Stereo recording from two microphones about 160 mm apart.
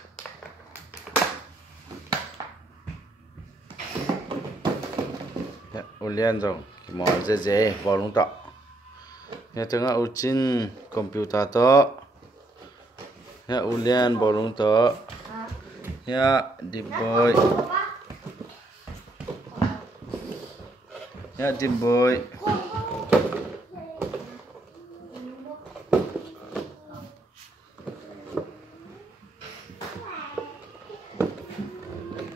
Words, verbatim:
ulian rồi mỏ dễ dễ vào lung tọ nhà tengah ucin komputer to ya ulian vào lung tọ ya di boy ya di boy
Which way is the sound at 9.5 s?
20° left (ahead or behind).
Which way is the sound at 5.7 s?
25° left (ahead or behind).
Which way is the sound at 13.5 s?
25° left (ahead or behind).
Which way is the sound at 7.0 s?
25° left (ahead or behind).